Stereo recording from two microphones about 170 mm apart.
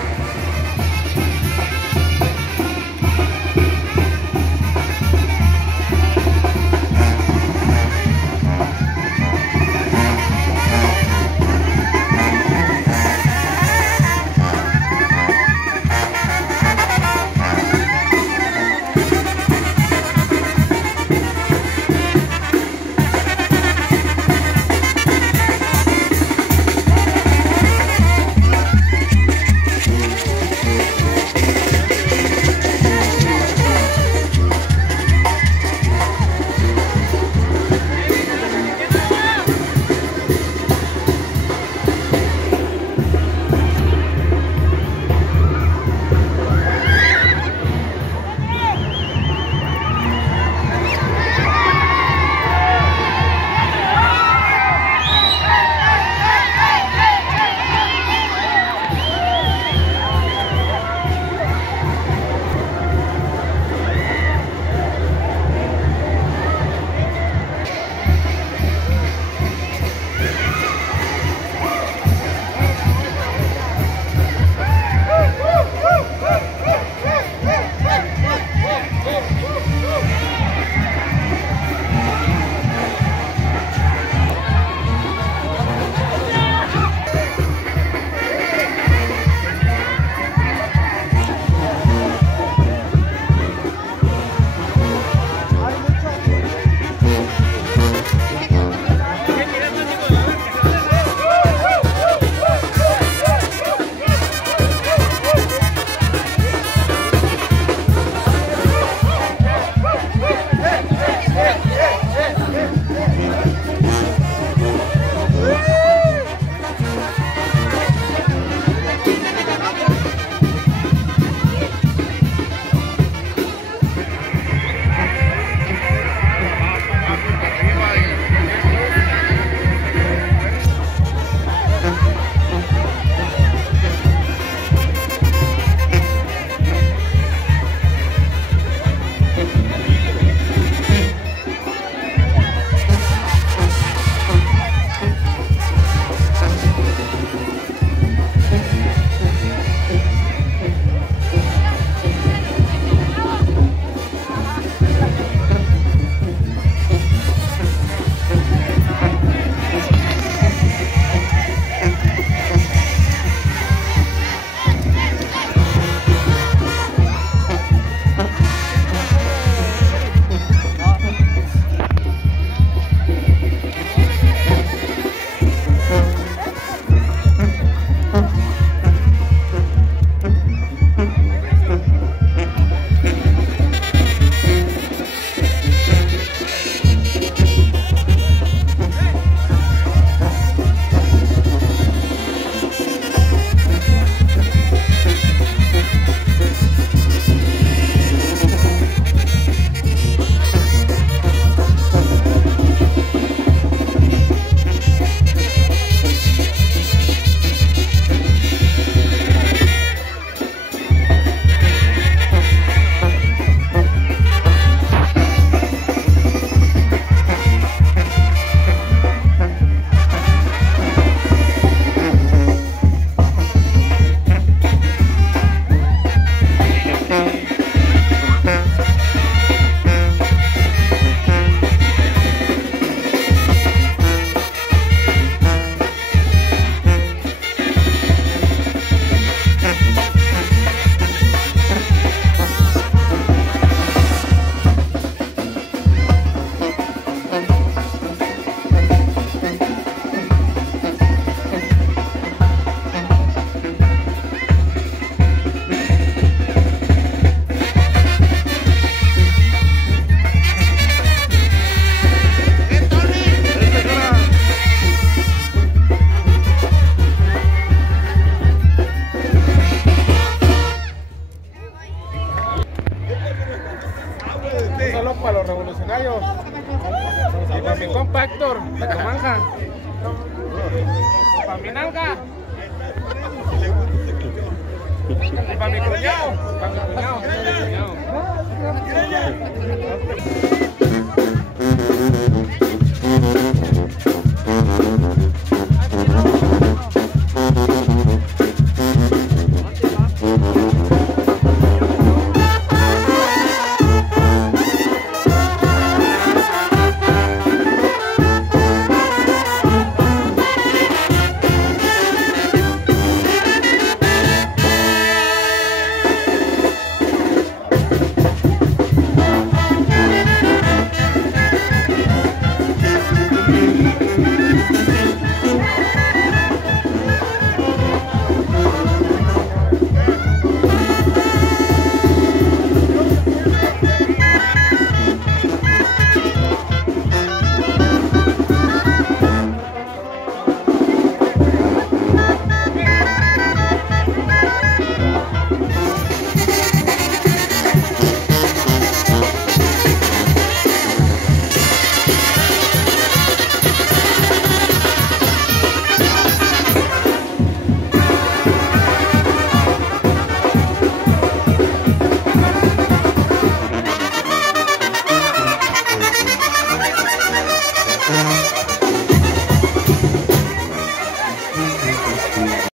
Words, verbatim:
Para los revolucionarios y para mi compa Héctor de Camanja, para mi nalga y para mi cuñado, para mi cuñado,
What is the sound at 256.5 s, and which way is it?
Music, 65° left (ahead or behind).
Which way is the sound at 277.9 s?
25° left (ahead or behind).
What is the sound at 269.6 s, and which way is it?
Music, 60° left (ahead or behind).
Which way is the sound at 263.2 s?
80° left.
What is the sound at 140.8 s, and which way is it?
Music, 90° right.